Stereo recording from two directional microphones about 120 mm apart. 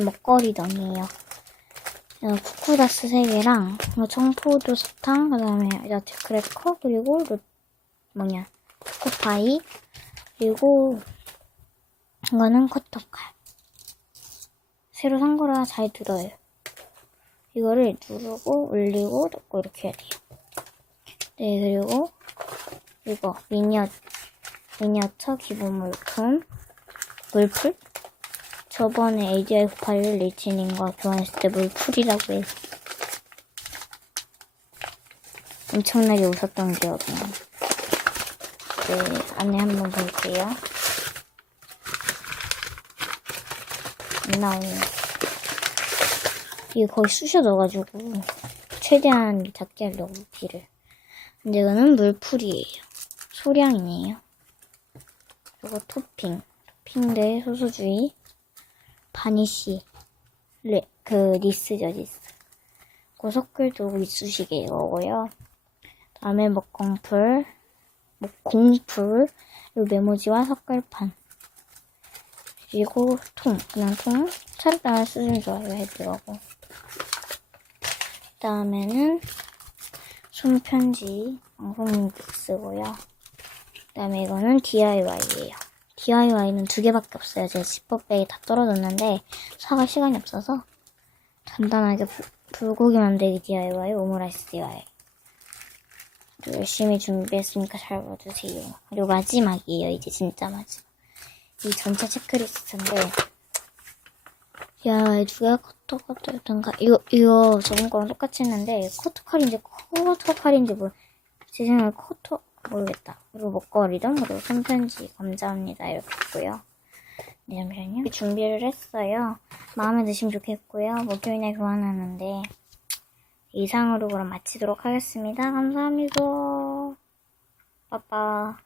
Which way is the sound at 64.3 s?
30° left (ahead or behind).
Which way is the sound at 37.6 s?
20° right (ahead or behind).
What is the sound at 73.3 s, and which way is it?
Speech, 30° left (ahead or behind).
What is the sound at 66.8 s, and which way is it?
Speech, 30° left (ahead or behind).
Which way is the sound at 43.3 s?
10° left (ahead or behind).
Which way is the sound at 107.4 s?
45° left (ahead or behind).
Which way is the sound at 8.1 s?
15° left (ahead or behind).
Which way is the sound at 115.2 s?
25° left (ahead or behind).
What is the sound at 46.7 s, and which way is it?
Speech, 25° left (ahead or behind).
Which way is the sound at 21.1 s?
Centre (ahead or behind).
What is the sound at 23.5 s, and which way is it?
Speech, 15° left (ahead or behind).